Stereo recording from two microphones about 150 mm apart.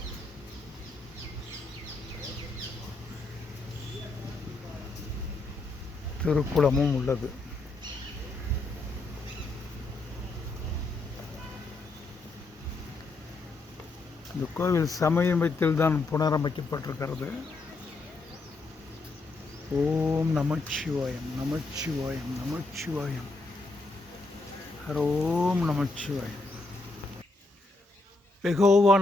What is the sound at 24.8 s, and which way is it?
Speech, 5° right (ahead or behind).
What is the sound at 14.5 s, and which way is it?
Speech, 20° left (ahead or behind).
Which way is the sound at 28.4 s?
Centre (ahead or behind).